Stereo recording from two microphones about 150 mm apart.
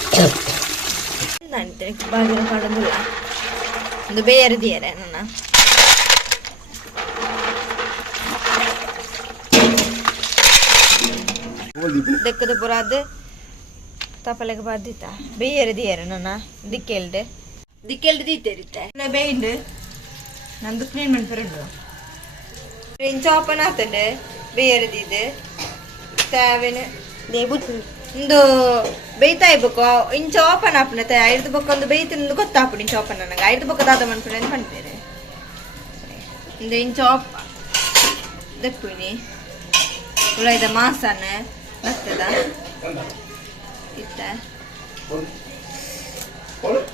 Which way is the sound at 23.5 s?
10° right (ahead or behind).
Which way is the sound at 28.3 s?
Centre (ahead or behind).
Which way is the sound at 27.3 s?
35° left (ahead or behind).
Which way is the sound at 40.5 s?
5° right (ahead or behind).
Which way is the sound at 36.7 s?
Centre (ahead or behind).